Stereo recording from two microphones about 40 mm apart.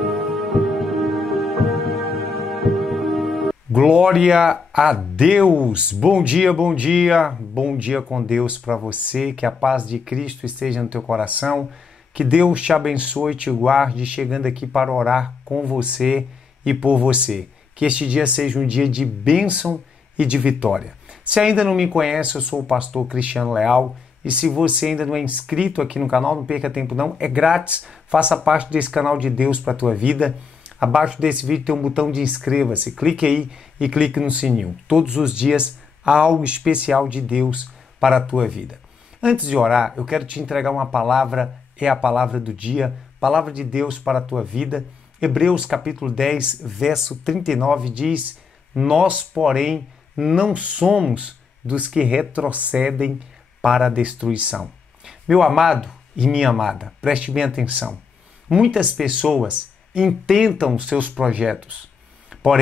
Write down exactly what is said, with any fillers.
Glória a Deus! Bom dia, bom dia, bom dia com Deus para você, que a paz de Cristo esteja no teu coração, que Deus te abençoe e te guarde, chegando aqui para orar com você e por você. Que este dia seja um dia de bênção e de vitória. Se ainda não me conhece, eu sou o pastor Cristiano Leal, e se você ainda não é inscrito aqui no canal, não perca tempo não, é grátis, faça parte desse canal de Deus para a tua vida. Abaixo desse vídeo tem um botão de inscreva-se, clique aí e clique no sininho. Todos os dias há algo especial de Deus para a tua vida. Antes de orar, eu quero te entregar uma palavra, é a palavra do dia, palavra de Deus para a tua vida. Hebreus capítulo dez, verso trinta e nove diz: nós, porém, não somos dos que retrocedem para a destruição. Meu amado e minha amada, preste bem atenção. Muitas pessoas intentam seus projetos, porém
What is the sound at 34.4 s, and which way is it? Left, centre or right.
Speech, centre.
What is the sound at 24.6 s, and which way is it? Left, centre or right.
Speech, centre.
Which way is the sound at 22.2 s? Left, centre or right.
Right.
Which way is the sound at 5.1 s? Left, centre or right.
Right.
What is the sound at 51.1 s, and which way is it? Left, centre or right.
Speech, right.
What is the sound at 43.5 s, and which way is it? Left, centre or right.
Speech, right.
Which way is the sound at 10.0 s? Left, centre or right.
Right.